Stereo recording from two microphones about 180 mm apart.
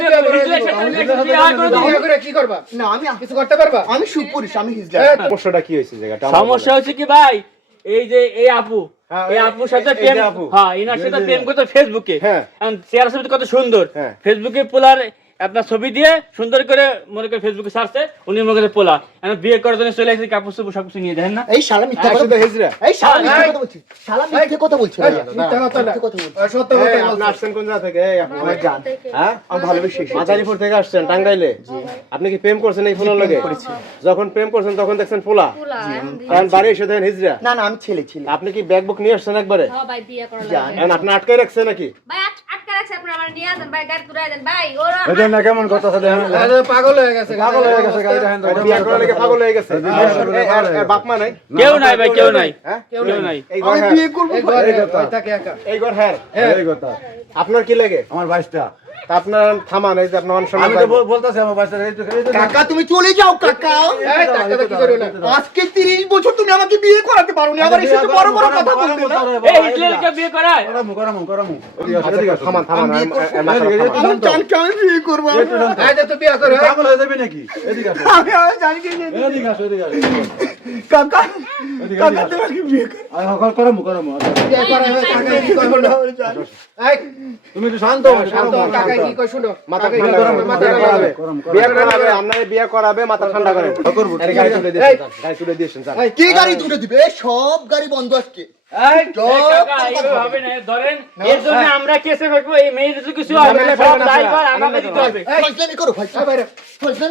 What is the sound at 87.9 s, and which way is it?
A man's voice, 25° right (ahead or behind).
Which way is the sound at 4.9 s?
20° right (ahead or behind).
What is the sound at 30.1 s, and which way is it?
Speech, 15° right (ahead or behind).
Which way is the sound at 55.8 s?
10° right (ahead or behind).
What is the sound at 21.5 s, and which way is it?
Speech, 25° right (ahead or behind).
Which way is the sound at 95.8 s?
20° right (ahead or behind).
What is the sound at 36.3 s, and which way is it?
Speech, 15° right (ahead or behind).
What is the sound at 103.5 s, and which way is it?
A man's voice, 25° right (ahead or behind).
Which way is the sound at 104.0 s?
10° right (ahead or behind).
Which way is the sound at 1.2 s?
15° right (ahead or behind).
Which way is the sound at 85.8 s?
30° right (ahead or behind).